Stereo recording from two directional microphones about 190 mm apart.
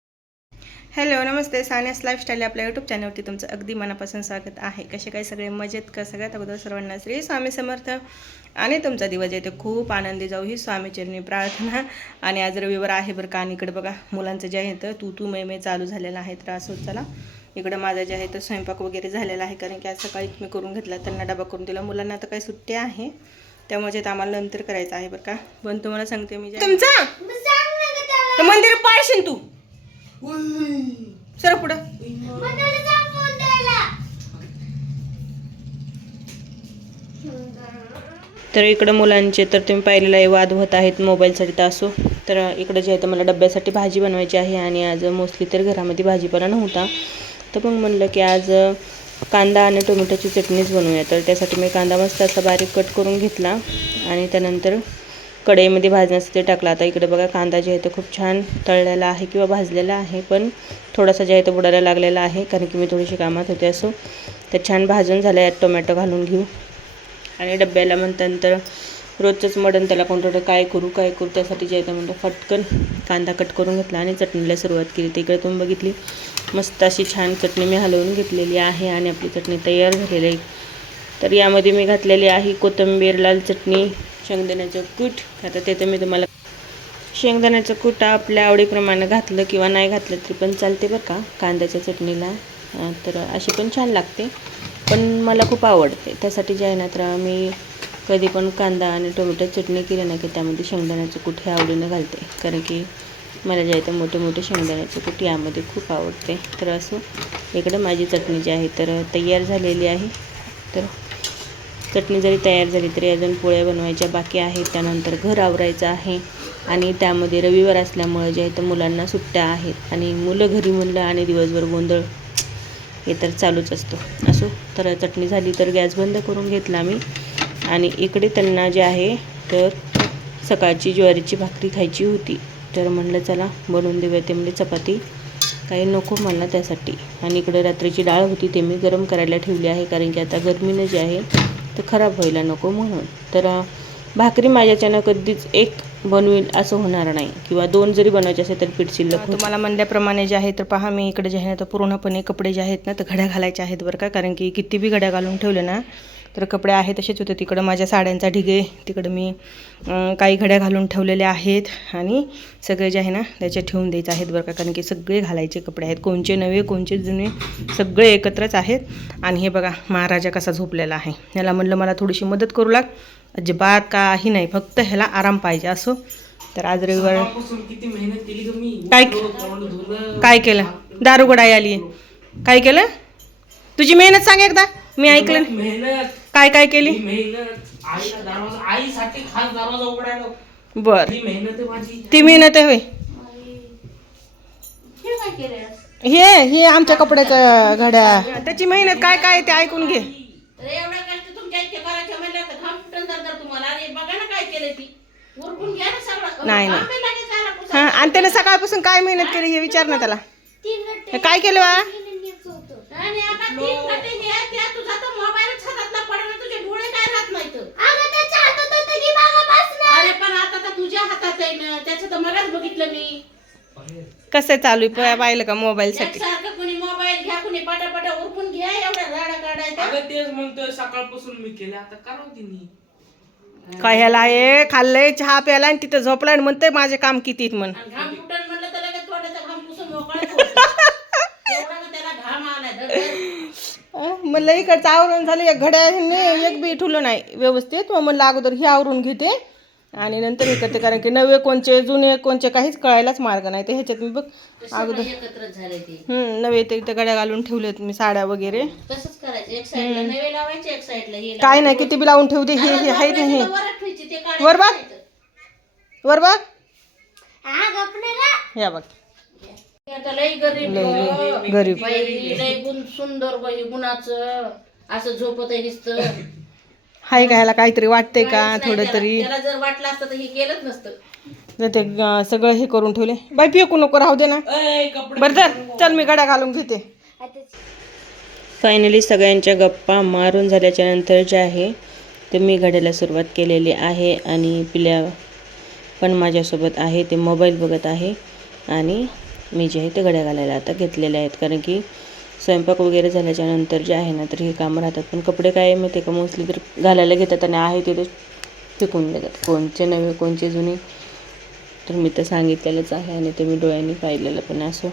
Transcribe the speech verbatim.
Hello नमस्ते, Sania's lifestyle आपल्या YouTube चॅनलवरती तुमचं अगदी मनापासून स्वागत आहे. कसे काय सगळे मजेत का? सगळ्यात अगोदर सर्वांना श्री स्वामी समर्थ आणि तुमचा दिवस येते खूप आनंदी जाऊ ही स्वामीचरणी प्रार्थना. आणि आज रविवार आहे बरं का. आणि इकडे बघा मुलांचं जे आहे तर तू तू मै मै चालू झालेलं आहे. त्रास होत चला इकडं माझा जे आहे तर स्वयंपाक वगैरे झालेला आहे, कारण की आज सकाळीच मी करून घेतला, त्यांना डबा करून दिला. मुलांना आता काही सुट्टी आहे त्यामुळे आम्हाला नंतर करायचं आहे बरं का. पण तुम्हाला सांगते मी तुमचा मंदिर पाळशील तू सर पुढं. तर इकडं मुलांचे तर तुम्ही पाहिलेला आहे वाद होत आहेत मोबाईलसाठी. तर असो, तर इकडं जे आहे तर मला डब्यासाठी भाजी बनवायची आहे. आणि आज मोस्टली तर घरामध्ये भाजीपाला नव्हता, तर मग म्हणलं की आज कांदा आणि टोमॅटोची चटणीच बनवूया. तर त्यासाठी मी कांदा मस्त असा बारीक कट करून घेतला आणि त्यानंतर कढईमध्ये भाजण्यासाठी टाकला. आता इकडे बघा कांदा जे आहे तो खूप छान तळलेला आहे किंवा भाजलेला आहे, पण थोडासा जे आहे तो बुडायला लागलेला आहे कारण की मी थोडीशी कामात होते. असो, तर छान भाजून झालं. यात टोमॅटो घालून घेऊ आणि डब्याला म्हणल्यानंतर रोजचंच मडण त्याला कोणतं काय करू काय करू त्यासाठी जे आहे तर म्हणतो फटकन कांदा कट करून घेतला आणि चटणीला सुरुवात केली. तर इकडे तुम्ही बघितली मस्त अशी छान चटणी मी हलवून घेतलेली आहे आणि आपली चटणी तयार झालेली आहे. तर यामध्ये मी घातलेली आहे कोथिंबीर, लाल चटणी, शेंगदाण्याचं कूट. आता ते तर मी तुम्हाला शेंगदाण्याचं कूट आपल्या आवडीप्रमाणे घातलं किंवा नाही घातलं तरी पण चालते बरं का कांद्याच्या चटणीला. तर अशी पण छान लागते, पण मला खूप आवडते. त्यासाठी जे आहे ना तर मी कधी पण कांदा आणि टोमॅटो चटणी केली ना की त्यामध्ये शेंगदाण्याचं कूट हे आवडीनं घालते, कारण की मला जे आहे तर मोठे मोठे शेंगदाण्याचं कूट यामध्ये खूप आवडते. तर असं इकडे माझी चटणी जी आहे तर तयार झालेली आहे. तर चटणी जरी तयार झाली तरी अजून पोळ्या बनवायच्या बाकी आहेत, त्यानंतर घर आवरायचं आहे. आणि त्यामध्ये रविवार असल्यामुळे जे आहे तर मुलांना सुट्ट्या आहेत आणि मुलं घरी म्हणलं आणि दिवसभर गोंधळ हे तर चालूच असतो. असो, तर चटणी झाली तर गॅस बंद करून घेतला मी. आणि इकडे त्यांना जे आहे तर सकाळची ज्वारीची भाकरी खायची होती, तर म्हणलं चला बनवून देऊया. ते म्हणजे चपाती काही नको मला त्यासाठी. आणि इकडे रात्रीची डाळ होती ते मी गरम करायला ठेवली आहे, कारण की आता गरमीनं जे आहे तर खराब व्हायला नको म्हणून. तर भाकरी माझ्याच्यानं कधीच एक बनवील असं होणार नाही, किंवा दोन जरी बनवायचे असेल तर पीठ शिल्लक. तुम्हाला म्हणल्याप्रमाणे जे आहे तर पहा मी इकडे जे आहे ना तर पूर्णपणे कपडे जे आहेत ना तर घड्या घालायचे आहेत बरं का, कारण की किती बी घड्या घालून ठेवले ना तर कपडे आहेत तसेच होते. तिकडं माझ्या साड्यांचा ढिगे, तिकडं मी काही घड्या घालून ठेवलेल्या आहेत आणि सगळे जे आहे ना त्याचे ठेवून द्यायचे आहेत बरं का, कारण की सगळे घालायचे कपडे आहेत, कोणचे नवे कोणचे जुने सगळे एकत्रच आहेत. आणि हे बघा महाराजा कसा झोपलेला आहे. ह्याला म्हणलं मला थोडीशी मदत करू लाग, अजिबात काही नाही, फक्त ह्याला आराम पाहिजे. असो, तर आज रविवार किती मेहनत केली ग मी. काय काय केलं? दारू गडाई आली. काय केलं? तुझी मेहनत सांग एकदा, मी ऐकलं. मेहनत काय काय केली? मेहनत आईला दरवाजा, आईसाठी खास दरवाजा उघडायला. बर, ती मेहनत आहे माझी. ती मेहनत आहे होय. हे काय केलं? हे हे आमच्या कपड्याचं घड्या, त्याची मेहनत काय काय ते ऐकून घे. एवढं कष्ट तुमच्या इतके करायचे म्हणलं तर घाम फुटन तर तुम्हाला. अरे बघा ना काय केलं ती. उरकून घ्या ना सगळं. नाही नाही हां, आणि त्याने सकाळपासून काय मेहनत केली हे विचार ना त्याला. काय केलं बा? आणि आता तीन घंटे हे त्या तुझा तर मोबाईल छतातला पडला, तुझे डोळे काय राहत नाहीत. अगं त्याच्या हातात होतं की मागापासून. अरे पण आता तर तुझ्या हातात आहे ना. त्याचं तर मलाच बघितलं मी कसं चालू आहे. पाहिलं का मोबाईल साठी? सारखं कुणी मोबाईल घ्या, कुणी पटापटा उरकून घ्या. एवढा राडा काढायचा. अगं तेच म्हणतोय, सकाळपासून मी केले, आता करावं तिने. काय ह्याला आहे, खाल्लंय, चहा प्यायला आणि तिथं झोपला आणि म्हणतोय माझे काम किती म्हण. घाम फुटन म्हणलं तर लगेच थोडासा घाम पुसून मोकळा एवढा त्याला घाम आलाय. म्हणलं इकडचं आवरून झालं, एक घड्याळाने एक बी ठुलं नाही व्यवस्थित. मग म्हणलं अगोदर हे आवरून घेते आणि नंतर हे करते, कारण की नवे कोणचे जुने कोणचे काहीच कळायलाच मार्ग नाही. तर ह्याच्यात मी बघ अगोदर हम्म नवे ते इथं गड्या घालून ठेवलेत मी, साड्या वगैरे. तसंच करायचं, एक साईडला नवे लावायचे, एक साईडला हे. काय नाही, किती बी लावून ठेवते. हे हे आहेत नाही वर बघ, वर बघ. या बघ गरीब गुण सुंदर बाई गुणाचं असं झोपत आहे दिसतं. हाय का ह्याला काहीतरी वाटतंय का थोडं तरी? त्याला जर वाटलं असतं तर हे केलंच नसतं. ते सगळं हे करून ठेवले. बाई फेकू नको, राहू दे ना. बरं तर चल मी गड्या घालून घेते. फायनली सगळ्यांच्या गप्पा मारून झाल्याच्या नंतर जे आहे ते मी घड्याला सुरुवात केलेली आहे. आणि पिल्या पण माझ्यासोबत आहे, ते मोबाईल बघत आहे. आणि मी जे आहे ते घड्या घालायला आता घेतलेले आहेत, कारण की स्वयंपाक वगैरे झाल्याच्या नंतर जे आहे ना तर हे कामं राहतात. पण कपडे काय माहिती का मोस्टली तर घालायला घेतात आणि आहे ते फेकून देतात, कोणचे नवे कोणचे जुने. तर मी तर सांगितलेलंच आहे आणि ते मी डोळ्यांनी पाहिलेलं पण. असो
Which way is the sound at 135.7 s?
35° right (ahead or behind).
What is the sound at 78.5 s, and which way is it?
Speech, 35° right (ahead or behind).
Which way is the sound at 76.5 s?
35° right (ahead or behind).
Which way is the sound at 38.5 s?
35° right (ahead or behind).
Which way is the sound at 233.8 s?
10° left (ahead or behind).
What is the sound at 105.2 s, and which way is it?
Speech, 30° right (ahead or behind).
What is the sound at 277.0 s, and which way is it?
Speech, 20° left (ahead or behind).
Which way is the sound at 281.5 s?
20° left (ahead or behind).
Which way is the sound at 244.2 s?
40° left (ahead or behind).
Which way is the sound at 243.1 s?
10° left (ahead or behind).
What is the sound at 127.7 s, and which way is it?
Speech, 35° right (ahead or behind).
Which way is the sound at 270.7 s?
25° left (ahead or behind).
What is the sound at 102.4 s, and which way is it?
Speech, 35° right (ahead or behind).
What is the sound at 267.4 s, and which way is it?
A child's voice, 25° left (ahead or behind).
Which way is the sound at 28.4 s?
10° left (ahead or behind).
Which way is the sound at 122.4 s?
40° right (ahead or behind).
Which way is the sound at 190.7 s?
10° left (ahead or behind).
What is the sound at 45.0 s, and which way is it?
Speech, 30° right (ahead or behind).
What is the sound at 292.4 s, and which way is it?
Speech, 35° right (ahead or behind).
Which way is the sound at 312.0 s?
30° right (ahead or behind).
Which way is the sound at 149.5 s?
5° left (ahead or behind).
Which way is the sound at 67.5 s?
35° right (ahead or behind).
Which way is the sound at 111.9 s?
35° right (ahead or behind).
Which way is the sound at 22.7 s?
10° left (ahead or behind).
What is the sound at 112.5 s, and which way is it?
Speech, 35° right (ahead or behind).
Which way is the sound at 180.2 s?
Centre (ahead or behind).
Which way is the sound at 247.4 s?
20° left (ahead or behind).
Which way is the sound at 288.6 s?
40° right (ahead or behind).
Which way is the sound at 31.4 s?
20° left (ahead or behind).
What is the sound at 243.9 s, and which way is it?
Speech, 25° left (ahead or behind).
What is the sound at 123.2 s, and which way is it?
Speech, 35° right (ahead or behind).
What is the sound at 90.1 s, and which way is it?
Speech, 35° right (ahead or behind).